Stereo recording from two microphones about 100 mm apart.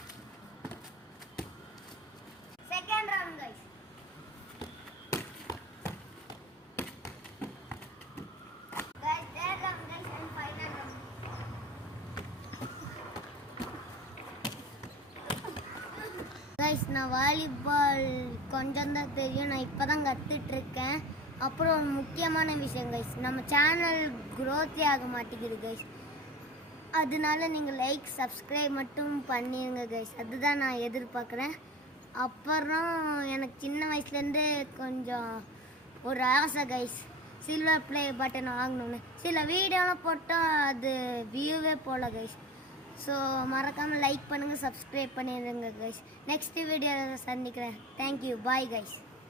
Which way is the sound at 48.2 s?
25° left (ahead or behind).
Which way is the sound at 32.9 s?
15° left (ahead or behind).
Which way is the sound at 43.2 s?
20° left (ahead or behind).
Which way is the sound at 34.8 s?
15° left (ahead or behind).